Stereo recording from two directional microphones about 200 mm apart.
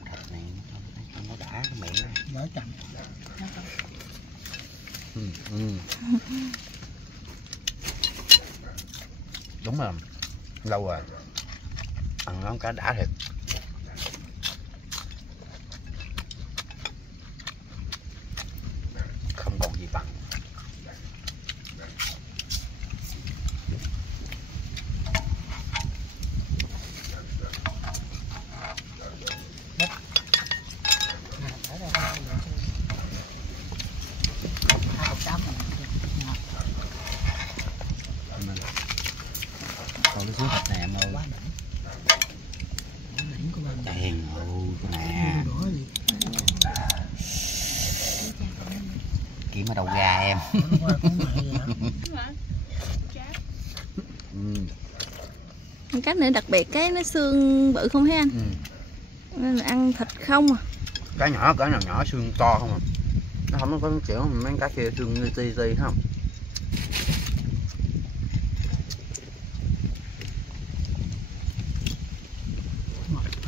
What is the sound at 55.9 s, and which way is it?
Speech, 15° right (ahead or behind).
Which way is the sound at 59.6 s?
15° right (ahead or behind).